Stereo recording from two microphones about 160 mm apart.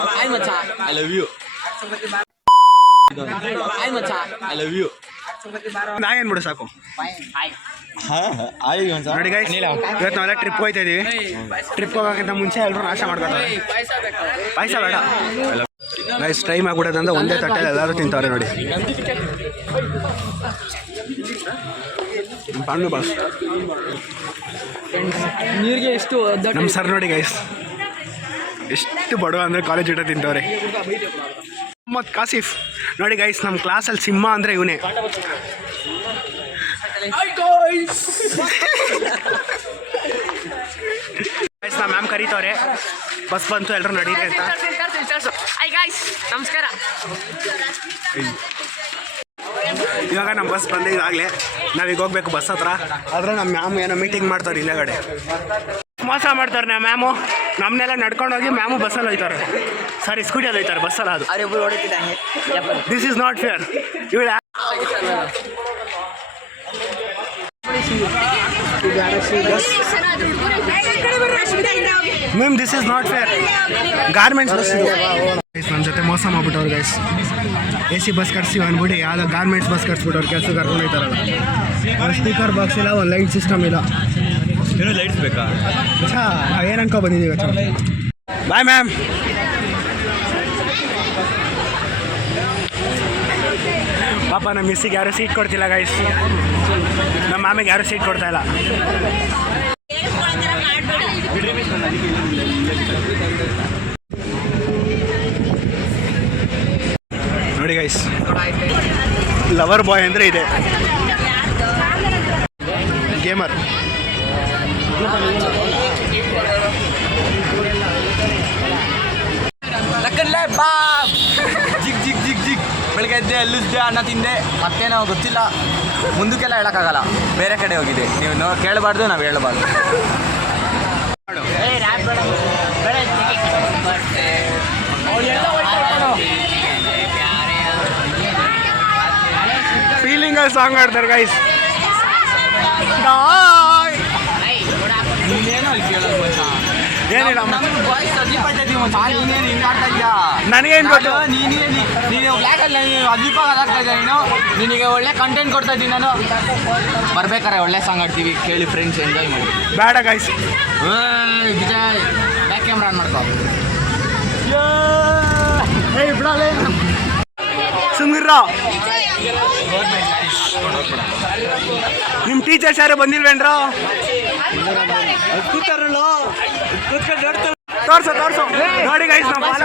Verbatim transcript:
Bye Macha, I love you. Bye Macha, I love you. Bye and Mudasako. Bye. ನೋಡಿ guys, ಇವತ್ತು ನಾವೆಲ್ಲ trip ಹೋಗ್ತಾ ಇದೀವಿ. Trip ಹೋಗೋಕ್ಕಿಂತ ಮುಂಚೆ ಎಲ್ಲರೂ ನಾಶ ಮಾಡ್ಕೊತಾರೆ. ಪಾಯಸ ಬೇಡ ಗೈಸ್, ಟೈಮ್ ಆಗ್ಬಿಡೋದಂದ್ರೆ ಒಂದೇ ತಟ್ಟೆಲಿ ಎಲ್ಲರೂ ತಿಂತಾರೆ ನೋಡಿ. ಪಾಂಡು ಬಾಸ್ ನೀರಿಗೆ ಎಷ್ಟು ನಮ್ಮ ಸರ್ ನೋಡಿ ಗೈಸ್, ಎಷ್ಟು ಬಡವ ಅಂದರೆ ಕಾಲೇಜ್ ಊಟ ತಿಂತವ್ರೆ. ಮೊಹಮ್ಮದ್ ಕಾಸಿಫ್ ನೋಡಿ ಗೈಸ್, ನಮ್ಮ ಕ್ಲಾಸಲ್ಲಿ ಸಿಂಹ ಅಂದರೆ ಇವನೇ. ನಾ ಮ್ಯಾಮ್ ಕರೀತವ್ರೆ, ಬಸ್ ಬಂತು ಎಲ್ಲರೂ ನಡೀರಿ ಅಂತ. ನಮಸ್ಕಾರ. ಇವಾಗ ನಮ್ಮ ಬಸ್ ಬಂದೆ ಇವಾಗಲೇ, ನಾವೀಗ ಹೋಗ್ಬೇಕು ಬಸ್ ಹತ್ರ. ಆದರೆ ನಮ್ಮ ಮ್ಯಾಮ್ ಏನೋ ಮೀಟಿಂಗ್ ಮಾಡ್ತಾರೆ ಹಿಂದೆಗಡೆ. ಮೋಸ ಮಾಡ್ತಾರೆ ನಮ್ಮ ಮ್ಯಾಮು, ನಮ್ಮನ್ನೆಲ್ಲ ನಡ್ಕೊಂಡೋಗಿ ಮ್ಯಾಮು ಬಸ್ಸಲ್ಲಿ ಹೋಯ್ತಾರೆ. ಸಾರಿ, ಸ್ಕೂಟಿಯಲ್ಲಿ ಹೋಯ್ತಾರೆ, ಬಸ್ಸಲ್ಲಿ. ಅದು ದಿಸ್ ಈಸ್ ನಾಟ್ ಫೇರ್. ಇವಳು ma'am, this is not fair. Garments bus ಇದು. ನಮ್ಮ ಜೊತೆ ಮೋಸ ಮಾಡ್ಬಿಟ್ಟವ್ರು ಗೈಸ್. ಎ ಸಿ ಬಸ್ ಕಟ್ಸಿವಿ ಅಂದ್ಬಿಟ್ಟು ಯಾವುದೋ ಗಾರ್ಮೆಂಟ್ಸ್ ಬಸ್ ಕಟ್ಸ್ಬಿಟ್ಟವ್ರು ಕೆಲಸ ಕರ್ಕೊಂಡು ಹೋಗ್ತಾರಲ್ಲ. ಒಂದು ಸ್ಪೀಕರ್ ಬಾಕ್ಸ್ ಇಲ್ಲ, ಒಂದು ಲೈಟ್ ಸಿಸ್ಟಮ್ ಇಲ್ಲ. ಏನೋ ಲೈಟ್ಸ್ ಬೇಕಾ? ಅಚ್ಚಾ, ಏನು ಅನ್ಕೊ ಬಂದಿದ್ದೀವಿ. Bye ma'am. ಪಾಪ ನಮ್ಮ ಮಿಸ್ಸಿಗೆ ಯಾರು ಸೀಟ್ ಕೊಡ್ತಿಲ್ಲ ಗೈಸ್. ನಮ್ಮ ಮಾಮಿಗೆ ಯಾರು ಸೀಟ್ ಕೊಡ್ತಾ ಇಲ್ಲ. ನೋಡಿ ಗೈಸ್, ಲವರ್ ಬಾಯ್ ಅಂದರೆ ಇದೆ. ಗೇಮರ್ ಜಿಗ್ ಜಿಗ್ ಜಿಗ್ ಜಿಗ್ ಬೆಳಗ್ಗೆ ಎದ್ದೆ, ಎಲ್ಲಿದ್ದೆ, ಅನ್ನ ತಿಂದೆ, ಮತ್ತೇನೋ ಗೊತ್ತಿಲ್ಲ. ಮುಂದಕ್ಕೆಲ್ಲ ಹೇಳೋಕ್ಕಾಗಲ್ಲ, ಬೇರೆ ಕಡೆ ಹೋಗಿದೆ. ನೀವು ನೋ ಕೇಳಬಾರ್ದು, ನಾವು ಹೇಳಬಾರ್ದು. ಫೀಲಿಂಗಲ್ಲಿ ಸಾಂಗ್ ಆಡ್ತಾರೆ ಗೈಸ್. ಏನಿಲ್ಲ, ನನಗೇನು ಗೊತ್ತು. ನೀನು ಬ್ಲ್ಯಾಕಲ್ಲಿ ಅದ್ವಿಪಾಗ ಆಗ್ತಾ ಇದ್ದೆ. ನೀನು ನಿನಗೆ ಒಳ್ಳೆ ಕಂಟೆಂಟ್ ಕೊಡ್ತಾ ಇದ್ದೀನಿ ನಾನು. ಬರ್ಬೇಕಾರೆ ಒಳ್ಳೆ ಸಾಂಗ್ ಆಡ್ತೀವಿ, ಕೇಳಿ ಫ್ರೆಂಡ್ಸ್, ಎಂಜಾಯ್ ಮಾಡಿ. ಬೇಡ guys, Vijay back camera on ಮಾಡ್ಕೋ. ಸುಮ್ಮಿರ್ರ, ನಿಮ್ಮ ಟೀಚರ್ಸ್ ಯಾರು ಬಂದಿಲ್ವೇನ್ರ? ಕೂತಾರಲ್ಲ, ಕೂತ್ಕೊಂಡು ತೋರ್ಸೋ ತೋರ್ಸೋ ನೋಡಿ ಗೈಸ್. ನಾವು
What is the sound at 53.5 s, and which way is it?
Speech, 15° right (ahead or behind).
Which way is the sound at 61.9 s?
40° right (ahead or behind).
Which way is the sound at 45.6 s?
15° right (ahead or behind).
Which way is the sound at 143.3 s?
Centre (ahead or behind).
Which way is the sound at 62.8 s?
20° right (ahead or behind).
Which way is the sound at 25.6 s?
40° right (ahead or behind).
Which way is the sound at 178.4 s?
5° right (ahead or behind).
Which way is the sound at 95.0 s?
25° left (ahead or behind).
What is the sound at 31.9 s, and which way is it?
A man's voice, 15° right (ahead or behind).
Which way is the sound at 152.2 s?
55° right (ahead or behind).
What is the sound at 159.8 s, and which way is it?
Speech, centre (ahead or behind).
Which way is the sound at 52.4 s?
15° left (ahead or behind).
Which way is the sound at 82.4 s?
15° right (ahead or behind).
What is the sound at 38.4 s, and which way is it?
Snicker, centre (ahead or behind).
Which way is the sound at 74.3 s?
30° right (ahead or behind).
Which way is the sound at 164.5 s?
35° right (ahead or behind).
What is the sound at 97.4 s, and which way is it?
Speech, 15° left (ahead or behind).